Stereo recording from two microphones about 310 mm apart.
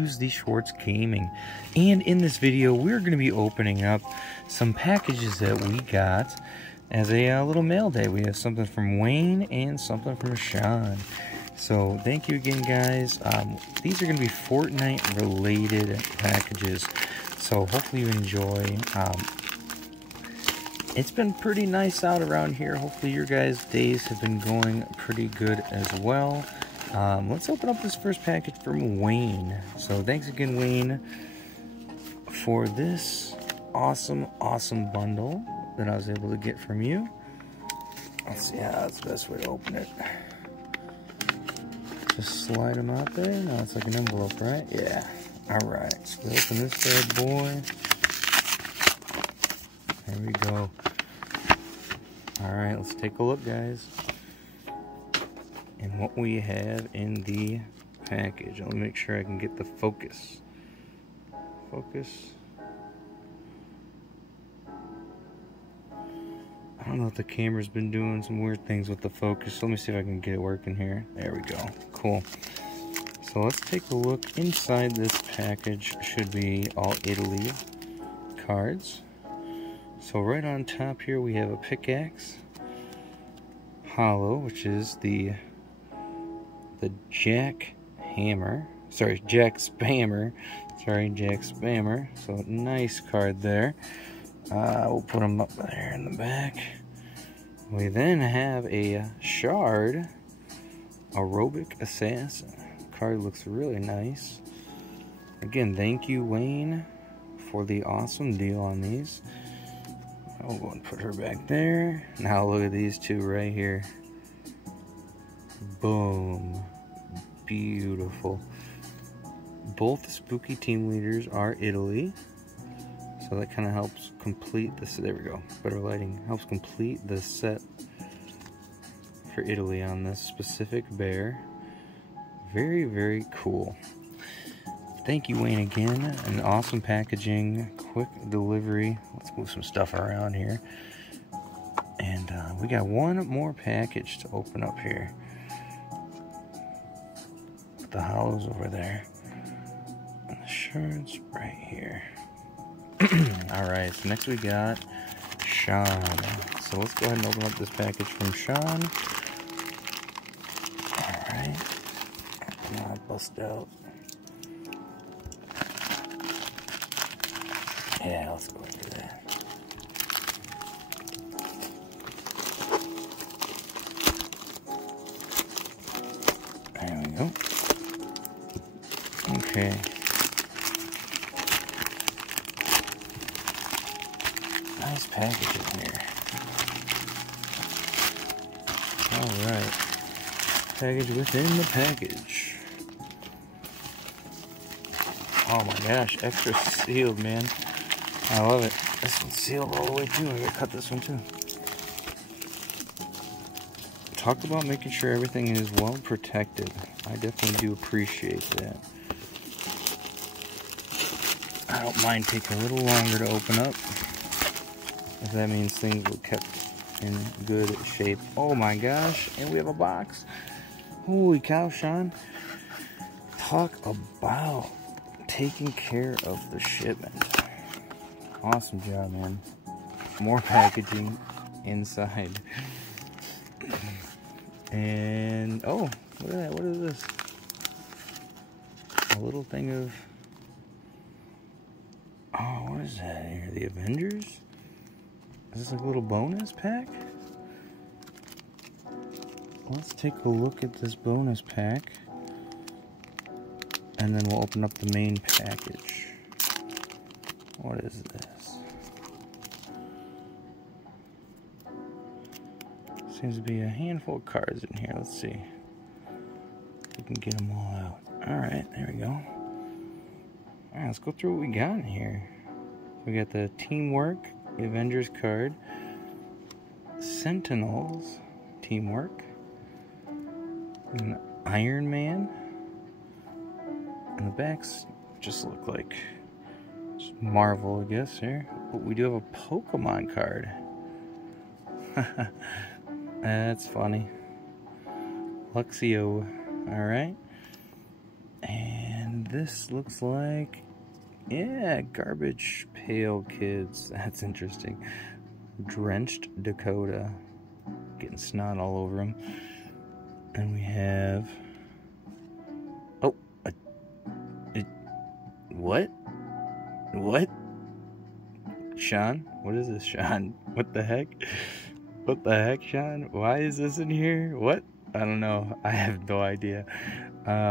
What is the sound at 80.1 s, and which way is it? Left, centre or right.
Speech, centre.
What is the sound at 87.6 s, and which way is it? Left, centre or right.
Music, right.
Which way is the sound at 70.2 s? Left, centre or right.
Centre.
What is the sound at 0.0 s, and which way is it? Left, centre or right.
Speech, centre.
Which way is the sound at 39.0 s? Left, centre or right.
Centre.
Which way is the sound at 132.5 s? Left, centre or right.
Centre.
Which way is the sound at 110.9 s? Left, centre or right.
Centre.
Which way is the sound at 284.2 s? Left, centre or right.
Centre.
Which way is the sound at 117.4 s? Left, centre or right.
Centre.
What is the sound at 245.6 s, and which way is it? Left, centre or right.
Speech, centre.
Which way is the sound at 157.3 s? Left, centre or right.
Centre.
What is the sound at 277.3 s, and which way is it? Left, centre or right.
Speech, centre.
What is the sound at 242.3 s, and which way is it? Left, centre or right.
Speech, centre.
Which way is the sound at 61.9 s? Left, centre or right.
Centre.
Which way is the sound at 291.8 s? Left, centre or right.
Centre.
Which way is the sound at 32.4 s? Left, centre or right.
Centre.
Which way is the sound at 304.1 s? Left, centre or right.
Centre.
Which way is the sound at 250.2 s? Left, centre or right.
Right.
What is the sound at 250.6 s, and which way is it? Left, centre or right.
Speech, centre.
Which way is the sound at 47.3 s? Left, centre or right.
Centre.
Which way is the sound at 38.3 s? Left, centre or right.
Centre.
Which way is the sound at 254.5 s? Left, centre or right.
Centre.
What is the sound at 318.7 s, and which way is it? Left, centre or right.
Speech, centre.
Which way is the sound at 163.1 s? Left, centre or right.
Centre.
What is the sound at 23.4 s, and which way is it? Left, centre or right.
Speech, centre.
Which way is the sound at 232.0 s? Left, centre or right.
Centre.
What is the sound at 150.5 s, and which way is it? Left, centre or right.
Speech, centre.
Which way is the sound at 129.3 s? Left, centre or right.
Centre.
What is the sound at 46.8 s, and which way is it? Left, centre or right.
Speech, centre.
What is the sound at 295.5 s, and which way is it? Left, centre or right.
Speech, centre.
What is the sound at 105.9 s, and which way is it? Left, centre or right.
Speech, right.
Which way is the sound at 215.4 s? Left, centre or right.
Centre.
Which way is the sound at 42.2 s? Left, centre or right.
Centre.